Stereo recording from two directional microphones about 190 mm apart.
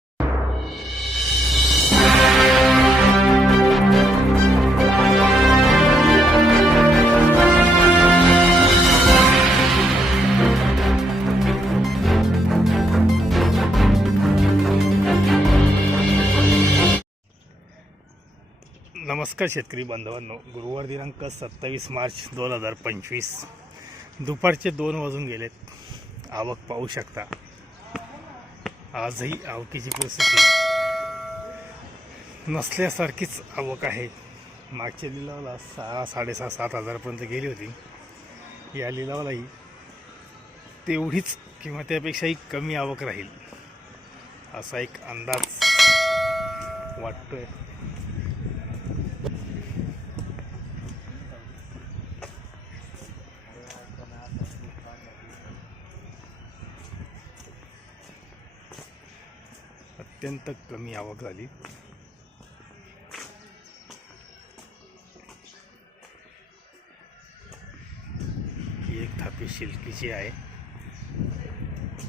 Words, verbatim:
नमस्कार शेतकरी बांधवांनो, गुरुवार दिनांक सत्तावीस मार्च दोन हजार पंचवीस दुपारचे दोन वाजून गेलेत. आवक पाहू शकता. आजही आवकीची परिस्थिती नसल्यासारखीच आवक आहे. मागच्या लिलावाला सहा साडेसहा सात हजारापर्यंत गेली होती. या लिलावालाही तेवढीच किंवा त्यापेक्षाही कमी आवक राहील असा एक अंदाज वाटतोय. अत्यंत कमी आवक झाली. ही एक थापी शिल्कीची आहे.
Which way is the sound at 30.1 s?
Centre (ahead or behind).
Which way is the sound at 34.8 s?
20° right (ahead or behind).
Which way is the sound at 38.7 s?
15° right (ahead or behind).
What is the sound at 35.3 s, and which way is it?
Speech, 10° right (ahead or behind).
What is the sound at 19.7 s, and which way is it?
A man's voice, 25° right (ahead or behind).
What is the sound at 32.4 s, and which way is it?
Speech, 5° right (ahead or behind).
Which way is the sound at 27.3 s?
5° left (ahead or behind).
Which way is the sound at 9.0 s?
Centre (ahead or behind).